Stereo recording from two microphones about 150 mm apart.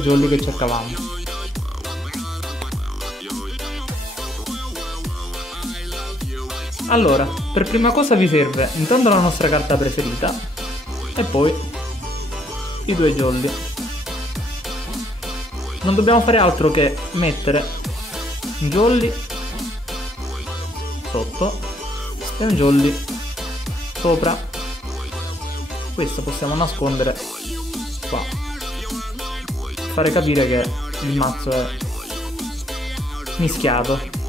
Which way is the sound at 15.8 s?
40° left (ahead or behind).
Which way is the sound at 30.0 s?
40° left (ahead or behind).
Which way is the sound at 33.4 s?
40° left (ahead or behind).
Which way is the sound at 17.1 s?
40° left (ahead or behind).